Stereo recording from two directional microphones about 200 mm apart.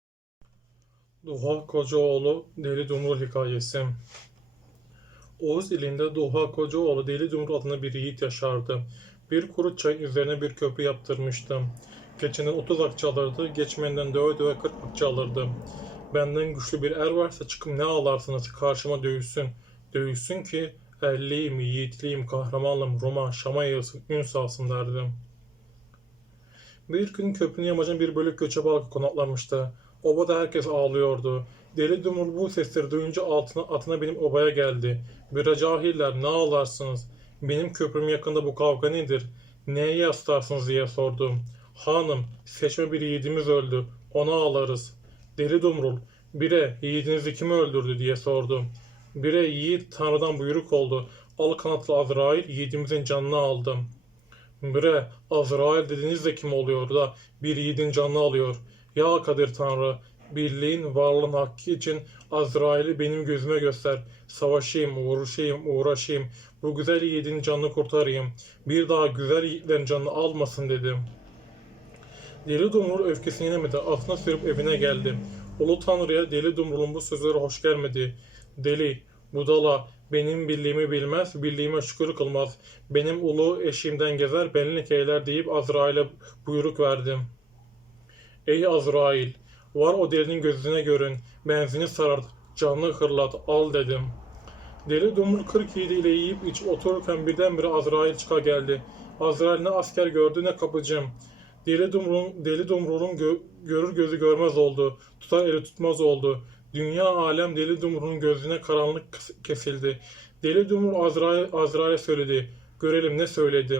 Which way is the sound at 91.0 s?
20° right (ahead or behind).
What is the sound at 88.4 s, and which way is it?
Speech, 20° right (ahead or behind).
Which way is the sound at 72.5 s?
20° right (ahead or behind).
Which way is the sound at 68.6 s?
20° right (ahead or behind).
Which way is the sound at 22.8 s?
20° right (ahead or behind).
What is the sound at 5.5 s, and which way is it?
Speech, 20° right (ahead or behind).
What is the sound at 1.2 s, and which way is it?
Speech, 20° right (ahead or behind).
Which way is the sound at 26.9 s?
20° right (ahead or behind).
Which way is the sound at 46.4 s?
20° right (ahead or behind).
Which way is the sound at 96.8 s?
20° right (ahead or behind).